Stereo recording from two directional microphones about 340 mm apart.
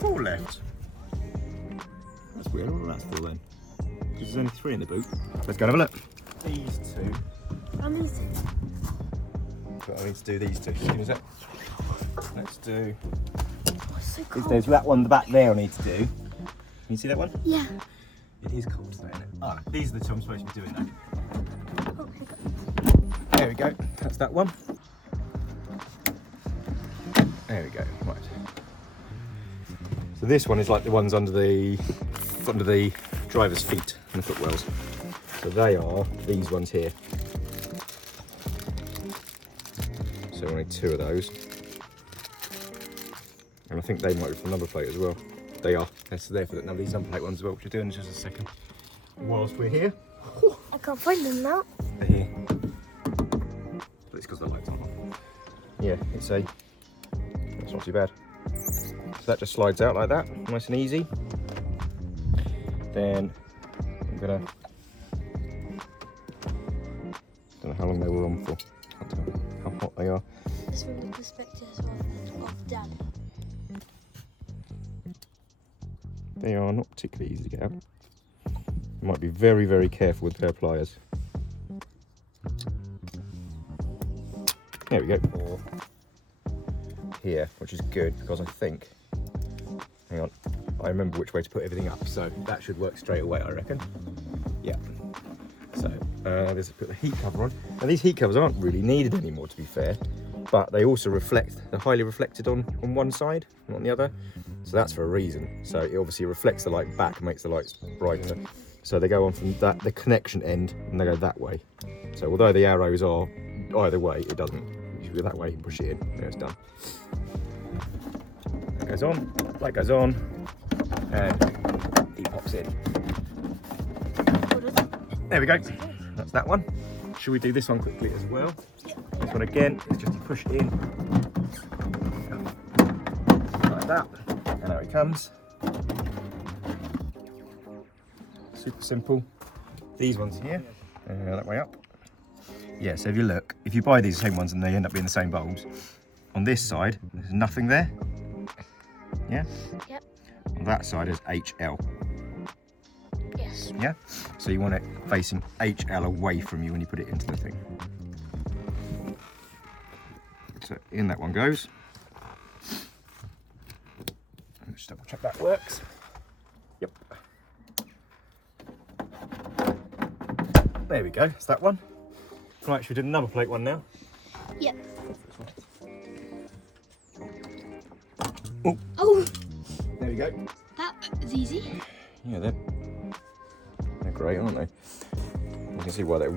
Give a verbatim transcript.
Four left. That's weird. What was that for then? Because there's only three in the boot. Let's go and have a look. These two. I'm in two. But I need to do these two. Is it? Let's do. Oh, so cold. There's that one, the back there I need to do. Can you see that one? Yeah. It is cold today, isn't it? Ah, these are the two I'm supposed to be doing now. Oh, there we go. That's that one. There we go. Right. So this one is like the ones under the under the driver's feet and the footwells. So they are these ones here. So I need two of those. And I think they might be for the number plate as well. They are. That's there for the, no, these number plate ones as well, which we're doing in just a second. Whilst we're here. I can't find them now. They're here. But it's because the lights aren't on. Yeah, it's a. It's not too bad. So that just slides out like that, nice and easy. Then I'm gonna. Don't know how long they were on for. Can't tell how hot they are. This from the perspective as well of Dad. They are not particularly easy to get out. You might be very, very careful with their pliers. There we go. Or here, which is good because I think, hang on, I remember which way to put everything up, so that should work straight away, I reckon. Yeah. So uh, let's put the heat cover on. Now these heat covers aren't really needed anymore, to be fair, but they also reflect. They're highly reflected on on one side, not on the other. So that's for a reason. So it obviously reflects the light back, makes the lights brighter. So they go on from that the connection end, and they go that way. So although the arrows are either way, it doesn't. You go that way, push it in, there it's done. That goes on, light goes on, and he pops in. There we go. That's that one. Should we do this one quickly as well? Yeah. This one again is just to push it in like that. And out it comes. Super simple. These ones here, uh, that way up. Yeah, so if you look, if you buy these same ones and they end up being the same bulbs, on this side, there's nothing there. Yeah? Yep. On that side is H L. Yes. Yeah? So you want it facing H L away from you when you put it into the thing. So in that one goes. Just double check that works. Yep. There we go, it's that one. Right, should we do the number plate one now? Yep. Oh. Oh. There we go. That is easy. Yeah, they're, they're great, aren't they? You can see why they're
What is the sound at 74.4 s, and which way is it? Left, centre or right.
Music, centre.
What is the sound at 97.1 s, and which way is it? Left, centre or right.
Speech, centre.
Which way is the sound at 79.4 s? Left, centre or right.
Centre.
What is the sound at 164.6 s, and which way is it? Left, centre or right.
Speech, centre.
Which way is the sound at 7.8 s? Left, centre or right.
Centre.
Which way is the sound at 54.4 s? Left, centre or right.
Centre.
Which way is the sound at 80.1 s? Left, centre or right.
Centre.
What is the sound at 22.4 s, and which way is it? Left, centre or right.
Thunk, centre.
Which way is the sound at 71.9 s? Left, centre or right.
Centre.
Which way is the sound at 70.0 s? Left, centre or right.
Centre.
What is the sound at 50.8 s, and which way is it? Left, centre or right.
Speech, centre.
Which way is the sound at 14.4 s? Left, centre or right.
Centre.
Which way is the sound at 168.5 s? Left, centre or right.
Centre.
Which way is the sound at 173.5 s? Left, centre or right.
Centre.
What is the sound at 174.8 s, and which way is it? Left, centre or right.
Music, centre.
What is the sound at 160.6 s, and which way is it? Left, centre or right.
Speech, centre.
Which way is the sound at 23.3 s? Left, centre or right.
Centre.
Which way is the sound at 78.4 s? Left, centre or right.
Centre.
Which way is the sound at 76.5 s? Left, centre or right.
Left.